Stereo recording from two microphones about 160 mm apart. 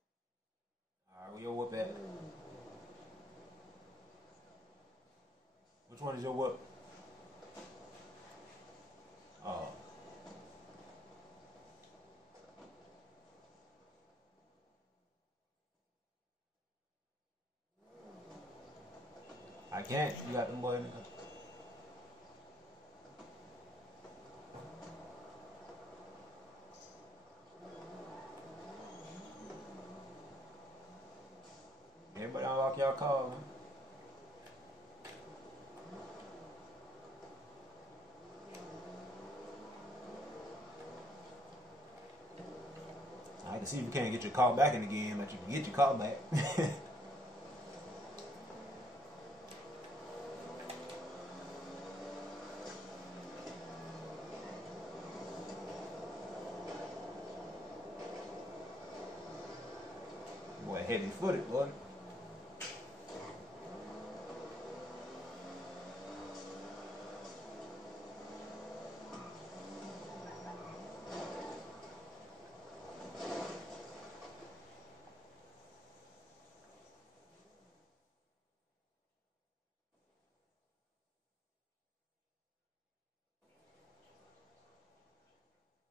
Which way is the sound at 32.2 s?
20° right (ahead or behind).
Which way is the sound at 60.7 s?
20° right (ahead or behind).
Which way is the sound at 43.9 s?
20° right (ahead or behind).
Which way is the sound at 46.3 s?
25° right (ahead or behind).